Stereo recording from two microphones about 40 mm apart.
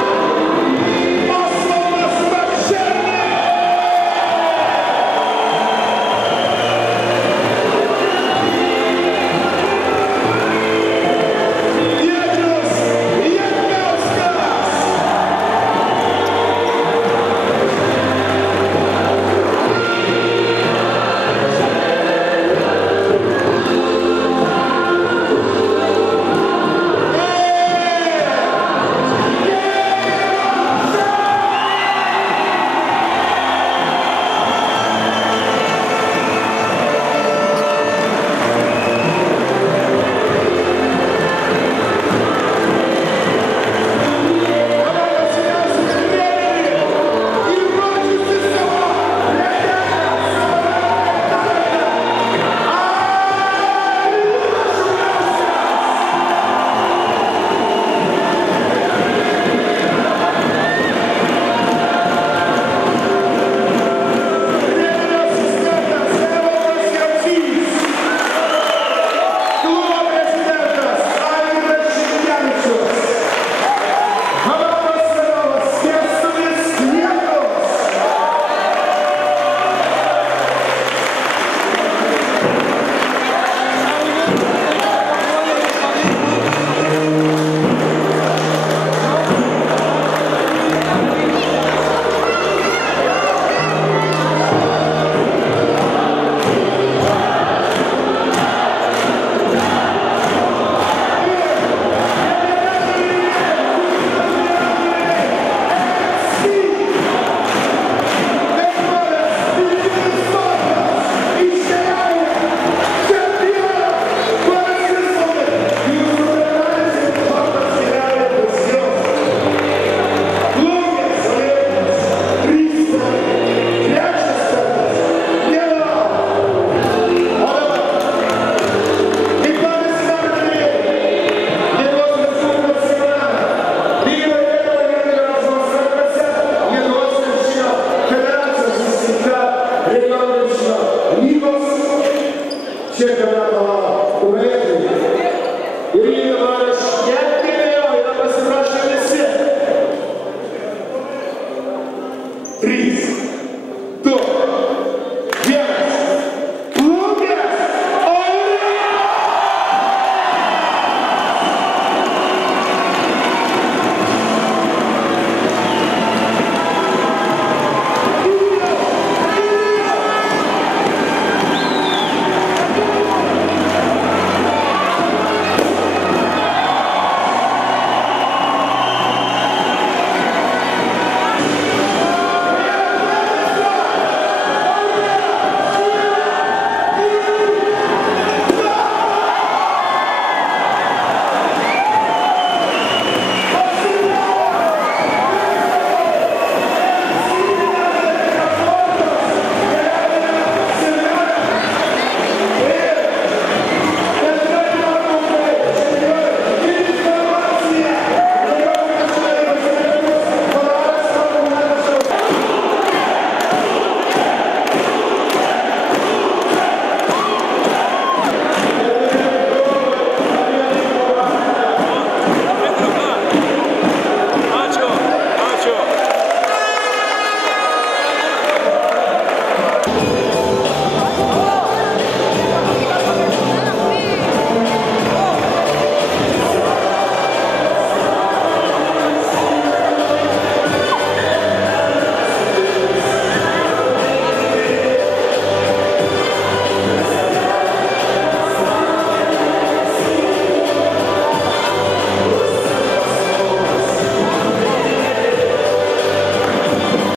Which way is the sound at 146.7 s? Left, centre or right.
Right.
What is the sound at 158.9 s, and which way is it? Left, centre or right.
Crowd, right.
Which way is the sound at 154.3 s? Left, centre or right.
Centre.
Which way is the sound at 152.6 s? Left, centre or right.
Right.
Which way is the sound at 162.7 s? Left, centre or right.
Right.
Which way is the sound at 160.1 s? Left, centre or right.
Centre.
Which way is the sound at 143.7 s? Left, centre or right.
Centre.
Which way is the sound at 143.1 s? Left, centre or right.
Centre.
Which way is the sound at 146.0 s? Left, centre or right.
Centre.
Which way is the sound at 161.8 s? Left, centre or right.
Centre.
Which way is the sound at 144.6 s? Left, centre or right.
Centre.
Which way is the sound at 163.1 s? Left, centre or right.
Right.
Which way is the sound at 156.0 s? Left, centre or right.
Centre.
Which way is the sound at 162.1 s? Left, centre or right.
Right.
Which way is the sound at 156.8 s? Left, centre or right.
Right.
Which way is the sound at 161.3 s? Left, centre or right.
Right.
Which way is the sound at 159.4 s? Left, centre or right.
Centre.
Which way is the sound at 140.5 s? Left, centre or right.
Centre.